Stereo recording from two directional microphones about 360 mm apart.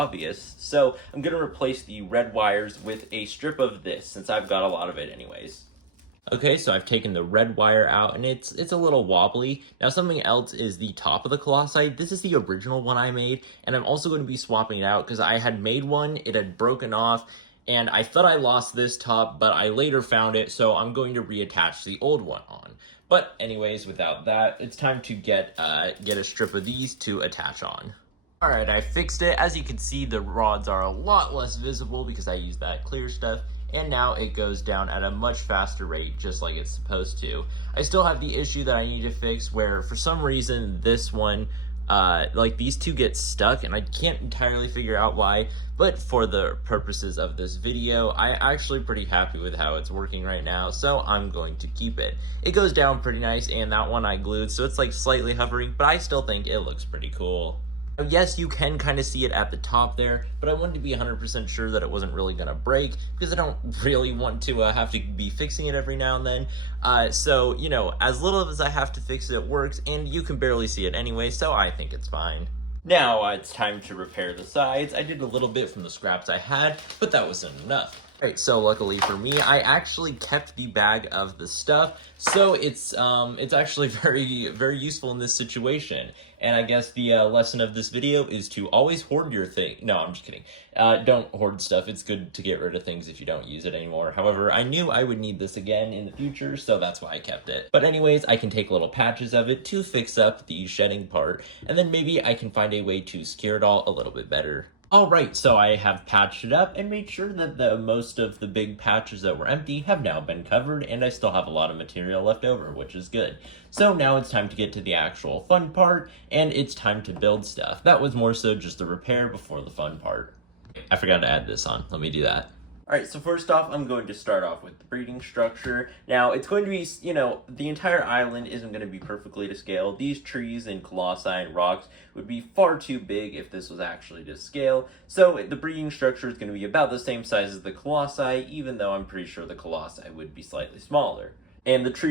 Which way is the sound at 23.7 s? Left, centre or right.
Centre.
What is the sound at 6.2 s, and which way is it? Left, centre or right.
Speech, centre.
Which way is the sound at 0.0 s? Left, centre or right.
Centre.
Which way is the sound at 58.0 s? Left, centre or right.
Centre.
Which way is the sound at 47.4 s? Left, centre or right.
Centre.